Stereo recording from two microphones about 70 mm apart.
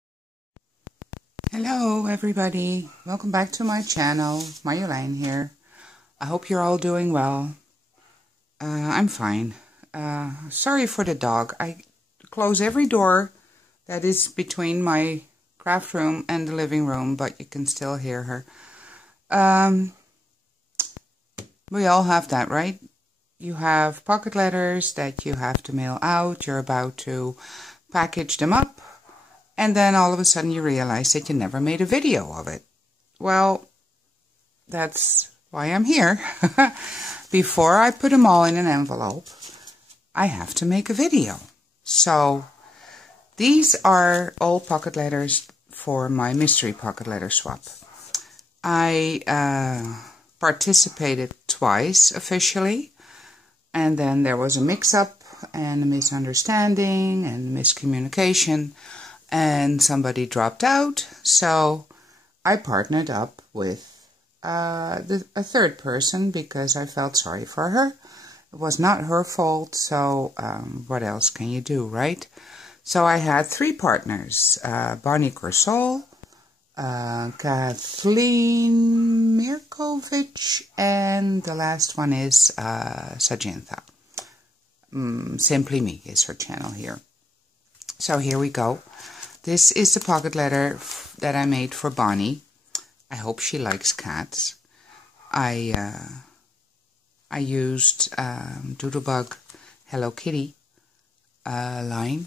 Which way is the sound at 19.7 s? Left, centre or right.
Right.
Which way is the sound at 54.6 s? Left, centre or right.
Right.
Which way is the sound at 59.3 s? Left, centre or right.
Centre.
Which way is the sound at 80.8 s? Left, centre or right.
Right.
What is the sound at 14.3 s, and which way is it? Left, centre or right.
Speech, centre.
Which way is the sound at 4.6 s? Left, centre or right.
Right.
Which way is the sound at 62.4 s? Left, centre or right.
Right.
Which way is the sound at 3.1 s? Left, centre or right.
Right.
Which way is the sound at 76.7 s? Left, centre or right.
Right.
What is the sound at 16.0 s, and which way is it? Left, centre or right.
Speech, centre.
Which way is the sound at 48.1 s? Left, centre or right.
Centre.